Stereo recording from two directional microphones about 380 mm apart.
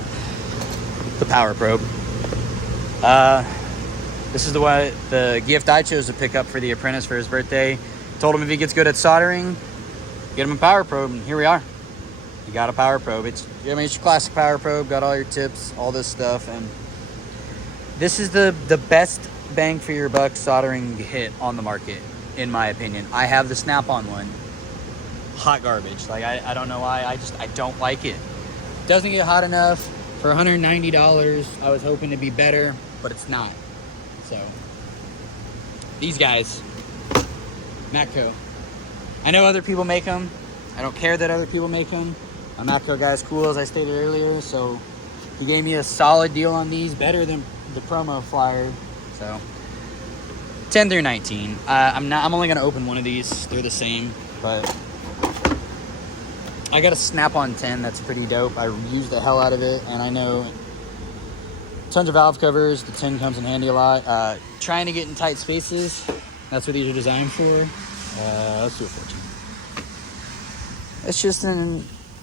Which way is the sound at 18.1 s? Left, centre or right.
Centre.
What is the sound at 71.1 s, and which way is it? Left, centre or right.
Speech, centre.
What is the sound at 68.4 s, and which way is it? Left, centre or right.
Speech, centre.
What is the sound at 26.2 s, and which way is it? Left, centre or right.
Speech, centre.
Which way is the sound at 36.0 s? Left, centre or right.
Centre.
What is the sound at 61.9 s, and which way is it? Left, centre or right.
Speech, centre.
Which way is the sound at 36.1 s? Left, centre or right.
Centre.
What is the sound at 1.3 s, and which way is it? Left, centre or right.
Speech, centre.